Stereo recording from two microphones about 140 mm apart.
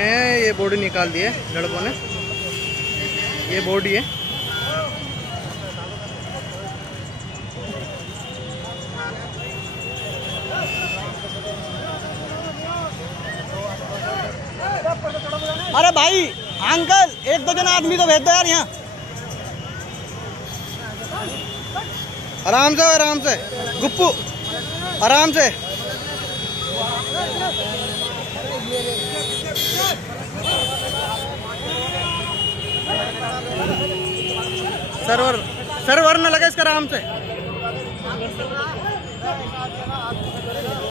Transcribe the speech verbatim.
ये बॉडी निकाल दी है लड़कों ने, ये बॉडी है। अरे भाई अंकल एक दो जना आदमी तो भेज दो यार यहाँ, आराम से आराम से गुप्पू आराम से। सर्वर सर्वर न लगे इसका आराम से।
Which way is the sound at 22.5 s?
10° right (ahead or behind).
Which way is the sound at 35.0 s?
15° left (ahead or behind).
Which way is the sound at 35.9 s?
15° right (ahead or behind).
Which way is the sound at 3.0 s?
25° left (ahead or behind).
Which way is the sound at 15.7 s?
5° left (ahead or behind).